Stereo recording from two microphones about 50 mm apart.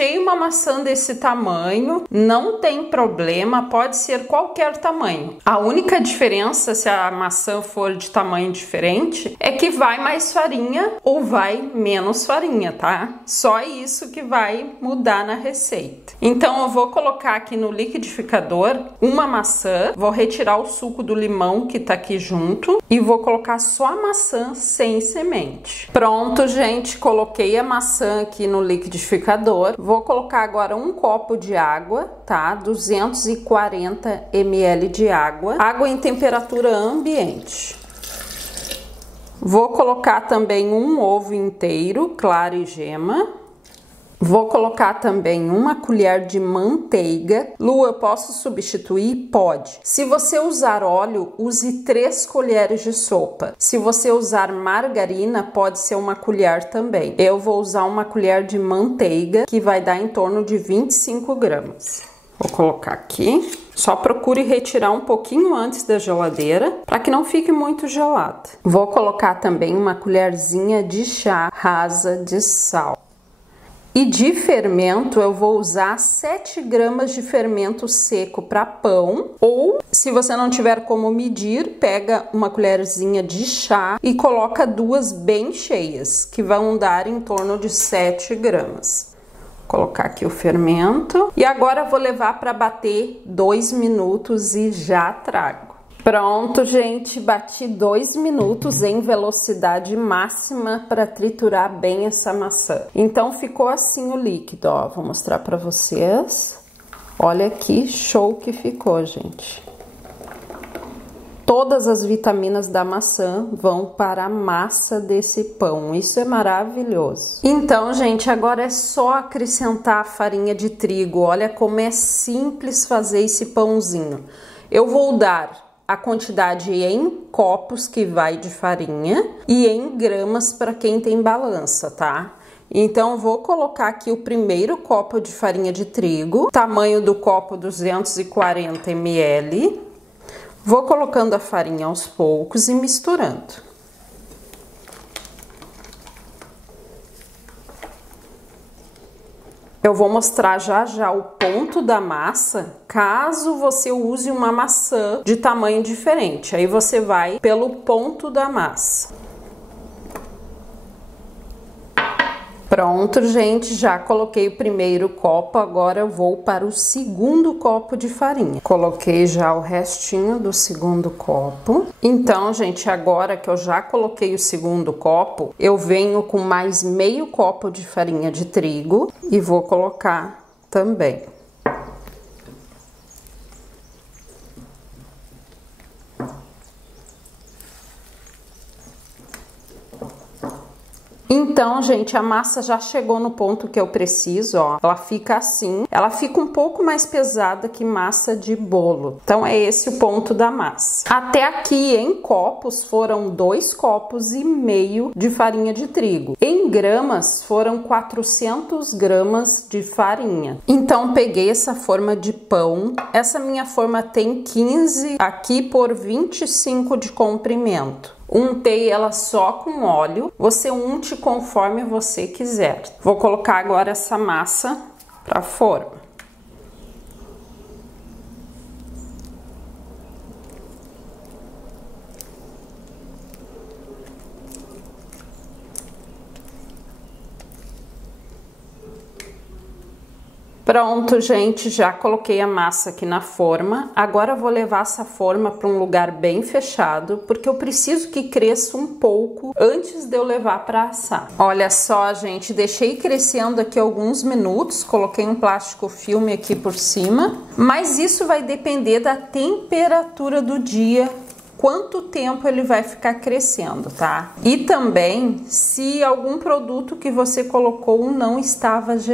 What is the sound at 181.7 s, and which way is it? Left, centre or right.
Chop, centre.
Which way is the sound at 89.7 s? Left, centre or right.
Centre.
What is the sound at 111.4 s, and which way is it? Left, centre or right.
A woman's voice, left.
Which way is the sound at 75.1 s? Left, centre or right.
Centre.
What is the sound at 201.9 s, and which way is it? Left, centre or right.
A woman's voice, left.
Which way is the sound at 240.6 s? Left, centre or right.
Centre.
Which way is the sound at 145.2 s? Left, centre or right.
Centre.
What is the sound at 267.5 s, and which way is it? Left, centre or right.
A woman's voice, right.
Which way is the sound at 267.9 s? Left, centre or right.
Centre.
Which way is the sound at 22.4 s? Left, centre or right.
Centre.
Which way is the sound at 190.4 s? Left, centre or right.
Centre.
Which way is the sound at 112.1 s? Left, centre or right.
Left.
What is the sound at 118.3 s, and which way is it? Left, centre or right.
A woman's voice, right.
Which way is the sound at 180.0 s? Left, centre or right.
Centre.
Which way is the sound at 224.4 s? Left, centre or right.
Centre.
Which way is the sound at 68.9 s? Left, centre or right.
Centre.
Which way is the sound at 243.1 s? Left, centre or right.
Centre.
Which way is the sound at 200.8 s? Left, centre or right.
Centre.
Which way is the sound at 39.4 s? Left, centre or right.
Centre.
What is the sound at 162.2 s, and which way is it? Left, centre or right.
A woman's voice, centre.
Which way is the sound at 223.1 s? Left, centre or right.
Centre.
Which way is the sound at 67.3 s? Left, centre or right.
Centre.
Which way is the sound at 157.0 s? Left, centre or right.
Centre.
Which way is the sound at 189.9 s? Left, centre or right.
Centre.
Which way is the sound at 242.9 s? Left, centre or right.
Centre.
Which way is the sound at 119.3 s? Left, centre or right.
Centre.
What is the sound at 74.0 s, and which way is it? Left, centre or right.
A woman's voice, centre.